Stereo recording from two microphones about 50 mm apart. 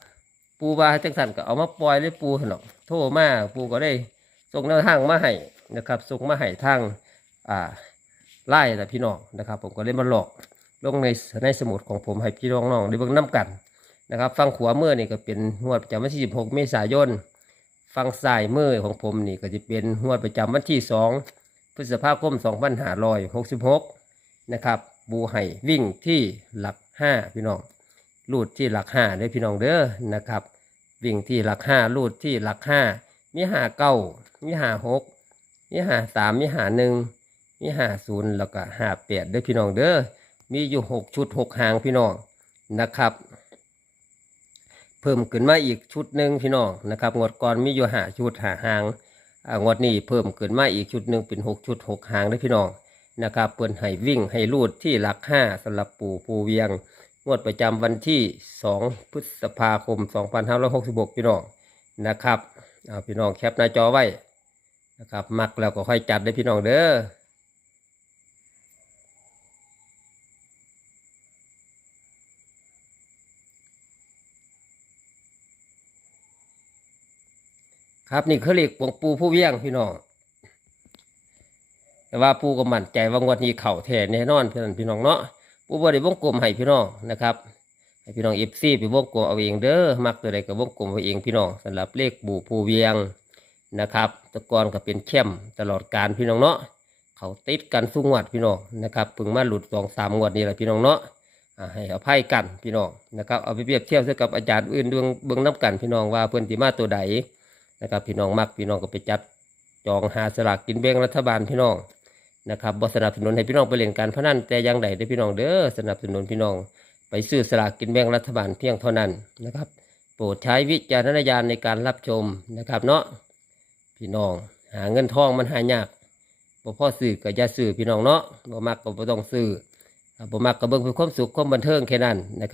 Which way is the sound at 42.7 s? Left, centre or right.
Right.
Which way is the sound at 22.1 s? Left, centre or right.
Right.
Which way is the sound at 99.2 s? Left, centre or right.
Centre.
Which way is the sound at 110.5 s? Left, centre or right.
Right.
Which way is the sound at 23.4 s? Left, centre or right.
Right.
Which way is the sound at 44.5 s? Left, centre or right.
Right.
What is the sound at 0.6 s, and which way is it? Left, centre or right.
Speech, right.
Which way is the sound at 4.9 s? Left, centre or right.
Centre.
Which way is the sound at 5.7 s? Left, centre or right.
Right.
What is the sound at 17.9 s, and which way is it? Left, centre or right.
Speech, right.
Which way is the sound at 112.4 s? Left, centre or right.
Right.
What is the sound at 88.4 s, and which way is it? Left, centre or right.
Speech, right.